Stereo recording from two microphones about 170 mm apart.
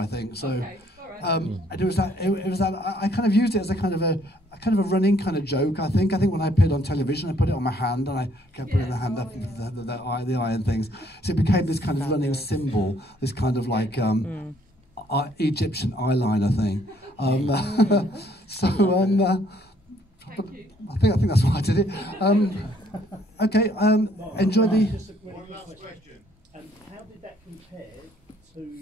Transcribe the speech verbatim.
I think so. Okay. All right. Um, and it was that. It, it was that. I, I kind of used it as a kind of a, a kind of a running kind of joke. I think. I think when I appeared on television, I put it on my hand and I kept yeah, putting the hand oh, up, yeah. the, the, the eye, the eye, and things. So it became this kind of running symbol. This kind of like um, mm. uh, Egyptian eyeliner thing. Um, so um, uh, Thank you. I think I think that's why I did it. Um, okay. Um, enjoy the. One last question. Um, how did that compare to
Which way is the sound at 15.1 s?
70° left (ahead or behind).